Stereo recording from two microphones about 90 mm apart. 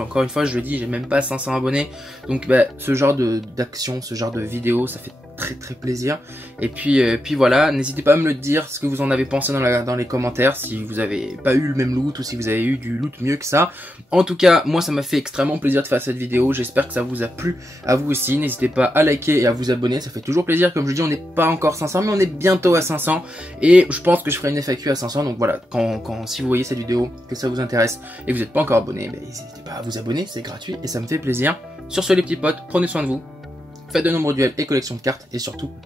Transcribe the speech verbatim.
Encore une fois, je le dis, j'ai même pas cinq cents abonnés. Donc bah, ce genre d'action, ce genre de vidéo, ça fait très très plaisir. Et puis, euh, puis voilà, n'hésitez pas à me le dire ce que vous en avez pensé dans, la, dans les commentaires, si vous avez pas eu le même loot ou si vous avez eu du loot mieux que ça. En tout cas, moi ça m'a fait extrêmement plaisir de faire cette vidéo, j'espère que ça vous a plu à vous aussi. N'hésitez pas à liker et à vous abonner, ça fait toujours plaisir. Comme je dis, on n'est pas encore cinq cents mais on est bientôt à cinq cents et je pense que je ferai une F A Q à cinq cents. Donc voilà, quand, quand si vous voyez cette vidéo, que ça vous intéresse et que vous n'êtes pas encore abonné, ben, n'hésitez pas à vous abonner, c'est gratuit et ça me fait plaisir. Sur ce les petits potes, prenez soin de vous. Faites de nombreux duels et collections de cartes et surtout,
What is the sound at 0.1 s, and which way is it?
Speech, 10° right (ahead or behind).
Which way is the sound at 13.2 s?
30° right (ahead or behind).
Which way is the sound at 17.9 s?
35° right (ahead or behind).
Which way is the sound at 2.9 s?
30° right (ahead or behind).